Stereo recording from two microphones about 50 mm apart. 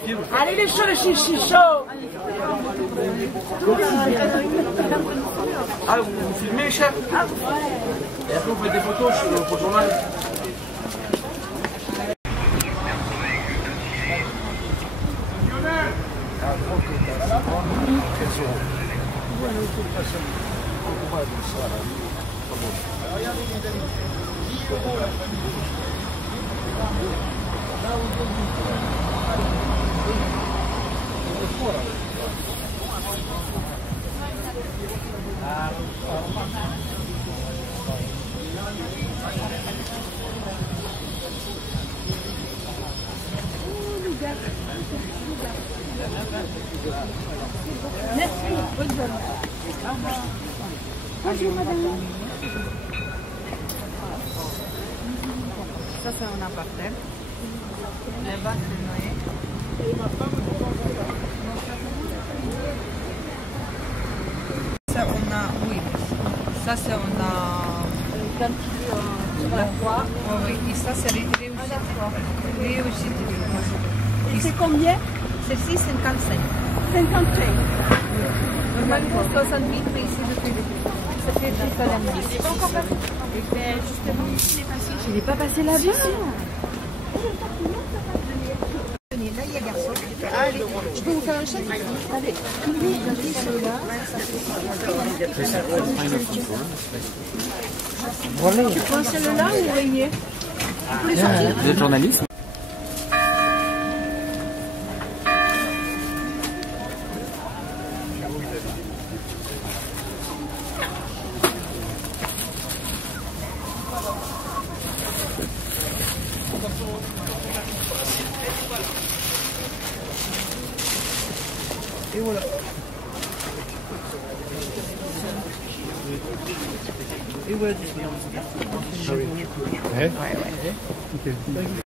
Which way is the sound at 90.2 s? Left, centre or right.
Centre.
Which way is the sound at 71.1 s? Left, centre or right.
Centre.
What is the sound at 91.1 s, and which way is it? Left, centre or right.
Speech, centre.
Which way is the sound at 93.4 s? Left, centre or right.
Centre.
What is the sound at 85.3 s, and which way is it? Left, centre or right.
A woman's voice, right.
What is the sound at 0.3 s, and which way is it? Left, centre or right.
Speech, left.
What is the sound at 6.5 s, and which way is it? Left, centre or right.
Speech, left.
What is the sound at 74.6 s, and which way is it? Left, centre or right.
Speech, left.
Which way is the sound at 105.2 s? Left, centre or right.
Right.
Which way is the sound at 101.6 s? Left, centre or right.
Left.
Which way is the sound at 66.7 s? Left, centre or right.
Centre.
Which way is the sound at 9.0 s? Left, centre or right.
Right.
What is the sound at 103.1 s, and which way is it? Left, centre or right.
Church bell, right.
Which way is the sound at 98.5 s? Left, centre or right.
Centre.